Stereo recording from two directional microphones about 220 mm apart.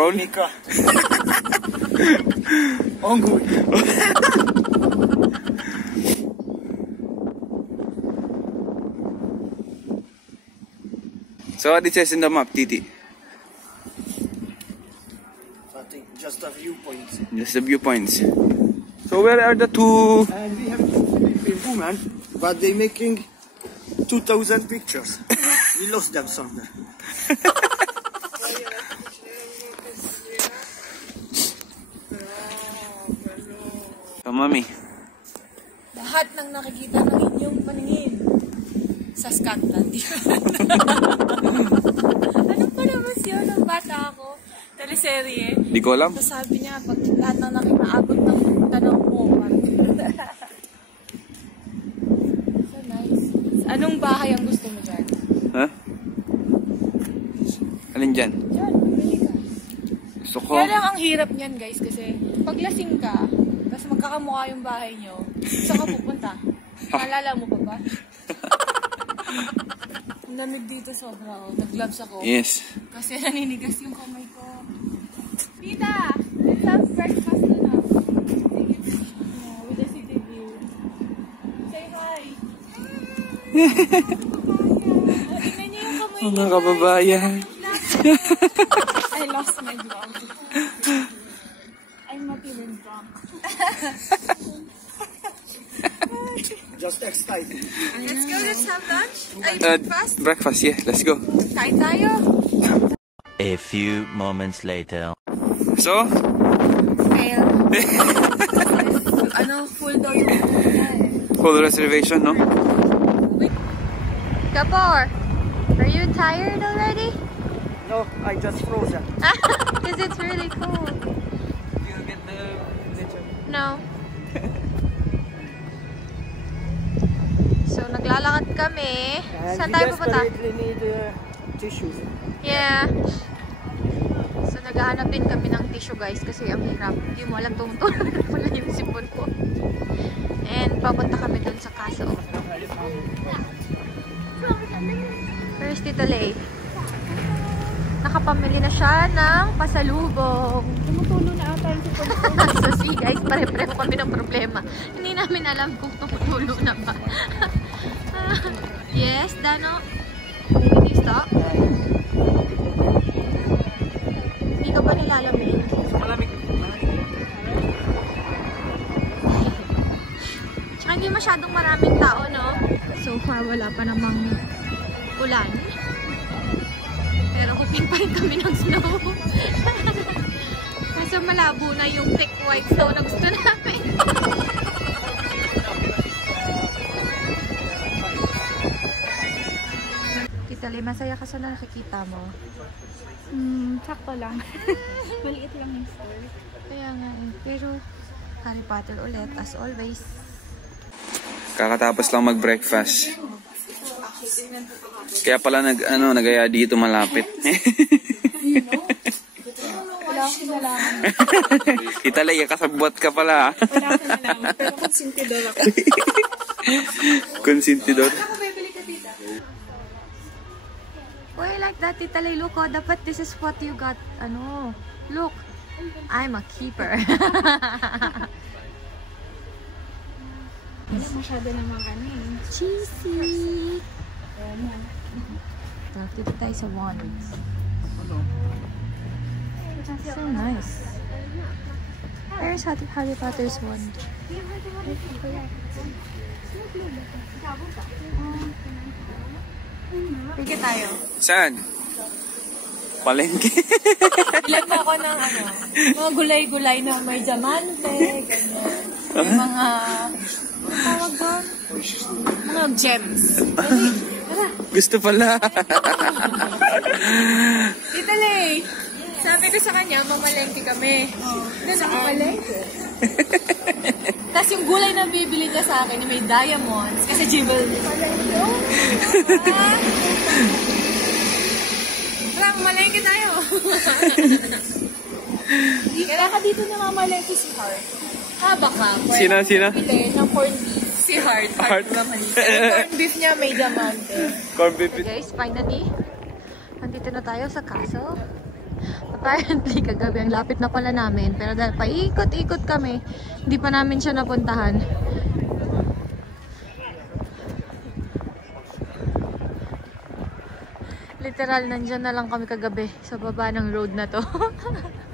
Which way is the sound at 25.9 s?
25° left (ahead or behind).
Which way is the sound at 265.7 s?
Centre (ahead or behind).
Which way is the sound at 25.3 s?
10° left (ahead or behind).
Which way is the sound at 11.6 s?
Centre (ahead or behind).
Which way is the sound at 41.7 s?
Centre (ahead or behind).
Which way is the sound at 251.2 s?
Centre (ahead or behind).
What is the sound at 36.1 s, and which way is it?
A woman's voice, 15° right (ahead or behind).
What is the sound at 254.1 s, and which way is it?
Speech, centre (ahead or behind).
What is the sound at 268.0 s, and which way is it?
Speech, 35° right (ahead or behind).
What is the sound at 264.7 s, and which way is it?
A man's voice, 15° right (ahead or behind).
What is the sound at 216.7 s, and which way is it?
Speech, 25° right (ahead or behind).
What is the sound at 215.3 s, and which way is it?
Speech, 30° right (ahead or behind).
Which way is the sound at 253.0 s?
10° left (ahead or behind).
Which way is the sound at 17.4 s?
Centre (ahead or behind).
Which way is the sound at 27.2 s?
Centre (ahead or behind).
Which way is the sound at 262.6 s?
30° right (ahead or behind).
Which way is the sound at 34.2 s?
15° left (ahead or behind).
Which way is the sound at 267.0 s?
15° right (ahead or behind).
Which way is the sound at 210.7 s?
Centre (ahead or behind).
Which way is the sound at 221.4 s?
15° right (ahead or behind).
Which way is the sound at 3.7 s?
Centre (ahead or behind).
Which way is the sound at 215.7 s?
Centre (ahead or behind).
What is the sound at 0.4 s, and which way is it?
Speech, centre (ahead or behind).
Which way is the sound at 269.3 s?
55° right (ahead or behind).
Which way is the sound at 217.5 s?
Centre (ahead or behind).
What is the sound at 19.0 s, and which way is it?
Speech, 10° right (ahead or behind).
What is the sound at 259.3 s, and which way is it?
A woman's voice, 20° right (ahead or behind).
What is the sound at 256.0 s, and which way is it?
A woman's voice, 30° right (ahead or behind).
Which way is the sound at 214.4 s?
15° right (ahead or behind).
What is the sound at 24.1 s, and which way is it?
Speech, 25° left (ahead or behind).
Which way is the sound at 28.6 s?
Centre (ahead or behind).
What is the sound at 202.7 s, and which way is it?
Speech, centre (ahead or behind).